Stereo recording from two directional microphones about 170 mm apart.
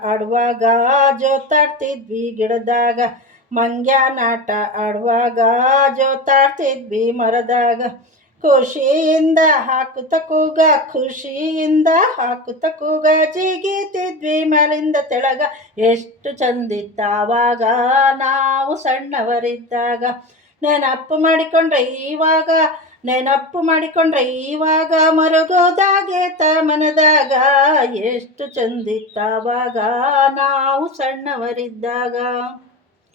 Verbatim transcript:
ಆಡುವಾಗ ಜೋತಾಡ್ತಿದ್ವಿ ಗಿಡದಾಗ, ಮಂಗ್ಯಾನಾಟ ಆಡುವಾಗ ಜೋತಾಡ್ತಿದ್ವಿ ಮರದಾಗ. ಖುಷಿಯಿಂದ ಹಾಕುತ್ತ ಕೂಗ, ಖುಷಿಯಿಂದ ಹಾಕುತ್ತ ಕೂಗ, ಜಿಗಿತಿದ್ವಿ ಮೇಲಿಂದ ತೆಳಗ. ಎಷ್ಟು ಚಂದಿತ್ತಾವಾಗ ನಾವು ಸಣ್ಣವರಿದ್ದಾಗ. ನೆನಪು ಮಾಡಿಕೊಂಡ್ರೆ ಇವಾಗ, ನೆನಪು ಮಾಡಿಕೊಂಡ್ರೆ ಇವಾಗ, ಮರುಗೋದಾಗೇತ ಮನದಾಗ. ಎಷ್ಟು ಚಂದಿತ್ತಾವಾಗ ನಾವು ಸಣ್ಣವರಿದ್ದಾಗ.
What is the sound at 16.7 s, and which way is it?
Speech, 40° right (ahead or behind).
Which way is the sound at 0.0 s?
50° right (ahead or behind).